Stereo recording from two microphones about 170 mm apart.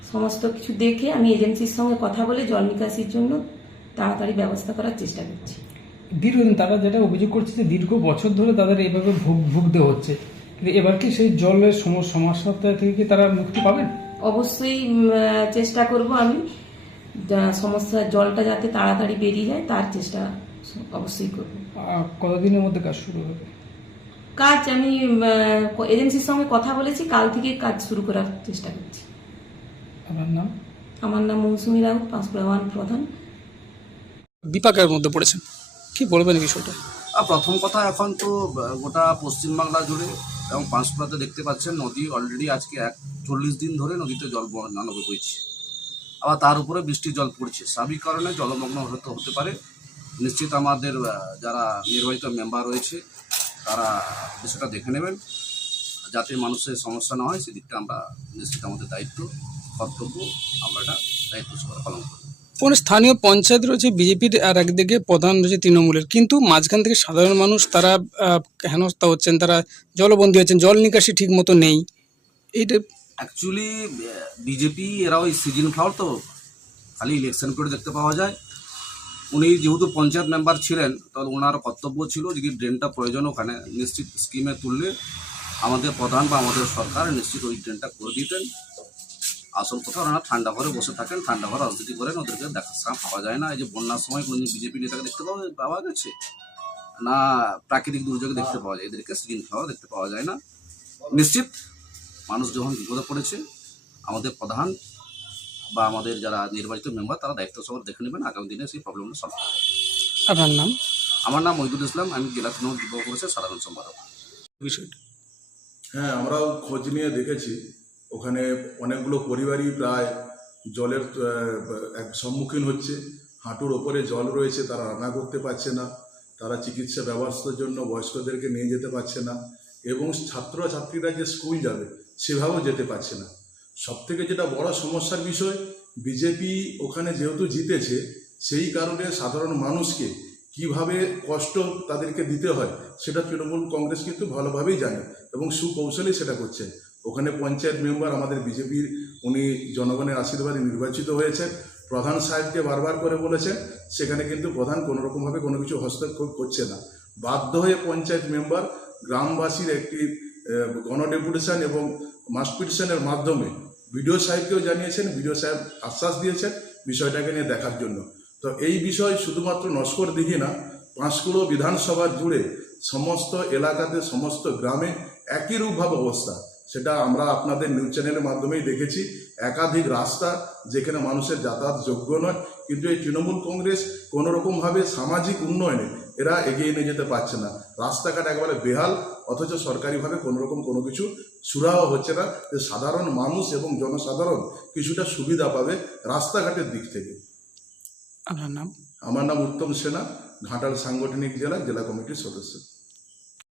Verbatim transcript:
সমস্ত কিছু দেখে আমি এজেন্সির সঙ্গে কথা বলে জল নিকাশির জন্য তাড়াতাড়ি ব্যবস্থা করার চেষ্টা করছি। দীর্ঘদিন তারা যেটা অভিযোগ করছে যে দীর্ঘ বছর ধরে তাদের এইভাবে ভুগতে হচ্ছে, কিন্তু এবার কি সেই জলের সমস্যা থেকে তারা মুক্তি পাবেন? অবশ্যই চেষ্টা করব আমি, সমস্যা জলটা যাতে তাড়াতাড়ি বেরিয়ে যায় তার চেষ্টা অবশ্যই করব। কতদিনের মধ্যে কাজ শুরু হবে? কাজ আমি এজেন্সির সঙ্গে কথা বলেছি, কাল থেকে কাজ শুরু করার চেষ্টা করছি। আমার নাম আমার নাম মৌসুমী রাউত, পাঁশকুড়া ওয়ান প্রধান। বিপাকের মধ্যে পড়েছেন, কি বলবেন এই বিষয়টা? প্রথম কথা, এখন তো গোটা পশ্চিমবাংলা জুড়ে এবং পাঁশকুড়াতে দেখতে পাচ্ছেন নদী অলরেডি আজকে এক চল্লিশ দিন ধরে নদীতে জল নানবে বইছে, আবার তার উপরে বৃষ্টির জল পড়ছে, স্বাভাবিক কারণে জলমগ্ন হতে হতে পারে। নিশ্চিত আমাদের যারা নির্বাচিত মেম্বার রয়েছে তারা বিষয়টা দেখে নেবেন যাতে মানুষের সমস্যা না হয়, সেদিকটা আমরা নিশ্চিত আমাদের দায়িত্ব কর্তব্য আমরা এটা দায়িত্ব সহকারে পালন করব। কোন স্থানীয় পঞ্চায়েত রয়েছে বিজেপির আর একদিকে প্রধান রয়েছে তৃণমূলের, কিন্তু মাঝখান থেকে সাধারণ মানুষ তারা হেনস্থা হচ্ছেন, তারা জলবন্দী হচ্ছেন, জল নিকাশি ঠিক মতো নেই। এইটা অ্যাকচুয়ালি বিজেপি এরা ওই সিজন ফ্লাওয়ার, তো খালি ইলেকশন করে দেখতে পাওয়া যায়। উনি যেহেতু পঞ্চায়েত মেম্বার ছিলেন তাহলে ওনার কর্তব্য ছিল যদি ড্রেনটা প্রয়োজন ওখানে নিশ্চিত স্কিমে তুললে আমাদের প্রধান বা আমাদের সরকার নিশ্চিত ওই ড্রেনটা করে দিতেন। আসল কথা ওনারা ঠান্ডা ঘরে বসে থাকেন, ঠান্ডা ঘরে রাজনীতি করেন, ওদেরকে দেখাশোনা পাওয়া যায় না। এই যে বন্যার সময় কোনো বিজেপি নেতাকে দেখতে পাওয়া পাওয়া গেছে না, প্রাকৃতিক দুর্যোগে দেখতে পাওয়া যায়, এদেরকে সিজন ফ্লাওয়ার দেখতে পাওয়া যায় না। নিশ্চিত মানুষ যখন বিপদে পড়েছে আমাদের প্রধান বা আমাদের যারা নির্বাচিত মেম্বার তারা দায়িত্ব সহকারে দেখে নেবেন, আগামী দিনে সেই প্রবলেমটা সলভ হবে। আপনার নাম? আমার নাম মহিদুল ইসলাম, আমি জেলা তৃণমূল যুব কংগ্রেসের সাধারণ সম্পাদক। বিষয়টা হ্যাঁ, আমরাও খোঁজ নিয়ে দেখেছি, ওখানে অনেকগুলো পরিবারই প্রায় জলের এক সম্মুখীন হচ্ছে, হাঁটুর ওপরে জল রয়েছে, তারা রান্না করতে পারছে না, তারা চিকিৎসা ব্যবস্থার জন্য বয়স্কদেরকে নিয়ে যেতে পারছে না, এবং ছাত্রছাত্রীরা যে স্কুল যাবে সেভাবেও যেতে পারছে না। সবথেকে যেটা বড় সমস্যার বিষয়, বিজেপি ওখানে যেহেতু জিতেছে সেই কারণে সাধারণ মানুষকে কিভাবে কষ্ট তাদেরকে দিতে হয় সেটা তৃণমূল কংগ্রেস কিন্তু ভালোভাবেই জানে এবং সুকৌশলেই সেটা করছে। ওখানে পঞ্চায়েত মেম্বার আমাদের বিজেপির, উনি জনগণের আশীর্বাদে নির্বাচিত হয়েছেন, প্রধান সাহেবকে বারবার করে বলেছেন, সেখানে কিন্তু প্রধান কোনোরকমভাবে কোনো কিছু হস্তক্ষেপ করছে না। বাধ্য হয়ে পঞ্চায়েত মেম্বার গ্রামবাসীর একটি গণডেপুটেশন এবং মাস পিটিশনের মাধ্যমে বিডিও সাহেবকেও জানিয়েছেন, বিডিও সাহেব আশ্বাস দিয়েছেন বিষয়টাকে নিয়ে দেখার জন্য। তো এই বিষয় শুধুমাত্র নস্কর দিঘি না, পাঁশকুড়া বিধানসভা জুড়ে সমস্ত এলাকাতে সমস্ত গ্রামে একই রূপভাবে অবস্থা, সেটা আমরা আপনাদের নিউজ চ্যানেলের মাধ্যমেই দেখেছি। একাধিক রাস্তা যেখানে মানুষের যাতায়াত যোগ্য নয়, কিন্তু এই তৃণমূল কংগ্রেস কোনোরকমভাবে সামাজিক উন্নয়নে এরা এগিয়ে নিয়ে যেতে পারছে না। রাস্তাঘাট একেবারে বেহাল, অথচ সরকারিভাবে কোনোরকম কোনো কিছু সুরাহা হচ্ছে না যে সাধারণ মানুষ এবং জনসাধারণ কিছুটা সুবিধা পাবে রাস্তাঘাটের দিক থেকে। আপনার নাম? আমার নাম উত্তম সেনা, ঘাটাল সাংগঠনিক জেলা জেলা কমিটির সদস্য।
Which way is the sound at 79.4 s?
10° left (ahead or behind).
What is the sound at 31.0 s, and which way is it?
A woman's voice, 30° left (ahead or behind).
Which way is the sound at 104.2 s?
10° left (ahead or behind).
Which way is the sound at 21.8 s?
75° left (ahead or behind).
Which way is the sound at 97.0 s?
15° left (ahead or behind).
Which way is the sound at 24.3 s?
35° left (ahead or behind).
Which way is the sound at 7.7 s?
80° left.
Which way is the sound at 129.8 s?
10° left (ahead or behind).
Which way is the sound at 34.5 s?
5° right (ahead or behind).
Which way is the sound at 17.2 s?
30° left (ahead or behind).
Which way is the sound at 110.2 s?
15° right (ahead or behind).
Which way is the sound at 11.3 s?
90° left.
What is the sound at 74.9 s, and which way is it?
A man's voice, 10° left (ahead or behind).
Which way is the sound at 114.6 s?
Centre (ahead or behind).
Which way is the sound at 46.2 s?
15° left (ahead or behind).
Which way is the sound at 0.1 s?
25° left (ahead or behind).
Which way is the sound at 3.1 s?
25° left (ahead or behind).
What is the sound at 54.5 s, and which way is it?
Speech, 5° left (ahead or behind).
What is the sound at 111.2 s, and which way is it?
Speech, 5° left (ahead or behind).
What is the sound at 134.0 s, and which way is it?
A man's voice, 10° left (ahead or behind).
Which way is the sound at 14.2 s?
30° left (ahead or behind).